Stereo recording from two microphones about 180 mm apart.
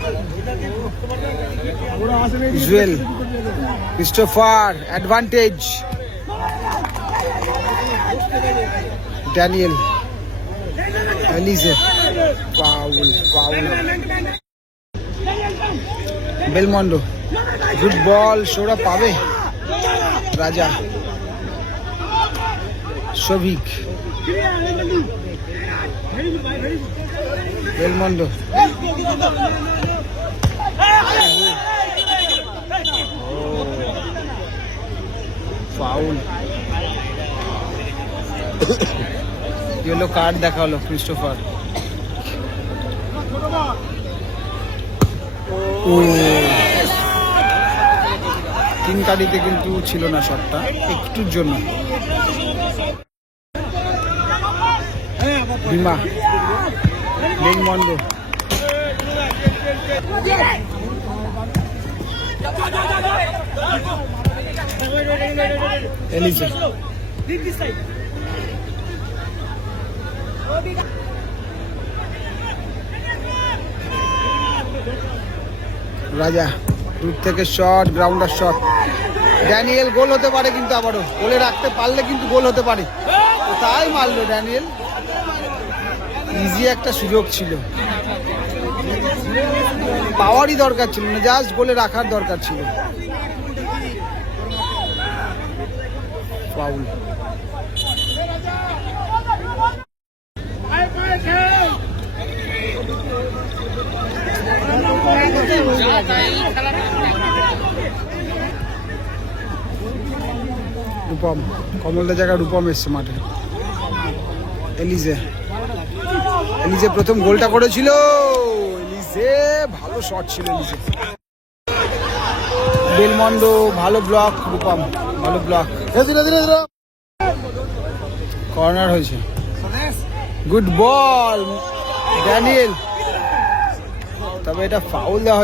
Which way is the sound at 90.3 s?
5° left (ahead or behind).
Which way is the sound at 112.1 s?
5° left (ahead or behind).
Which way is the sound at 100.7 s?
55° left (ahead or behind).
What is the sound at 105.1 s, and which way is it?
Hubbub, 60° right (ahead or behind).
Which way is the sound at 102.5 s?
65° right (ahead or behind).